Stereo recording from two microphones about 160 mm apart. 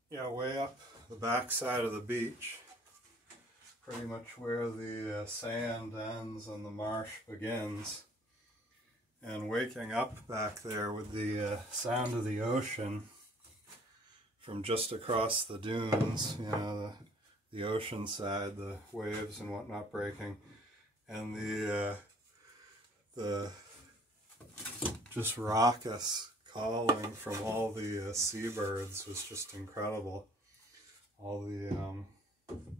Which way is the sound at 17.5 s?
35° right (ahead or behind).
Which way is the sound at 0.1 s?
30° right (ahead or behind).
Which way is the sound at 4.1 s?
15° left (ahead or behind).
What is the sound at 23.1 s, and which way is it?
Speech, 25° right (ahead or behind).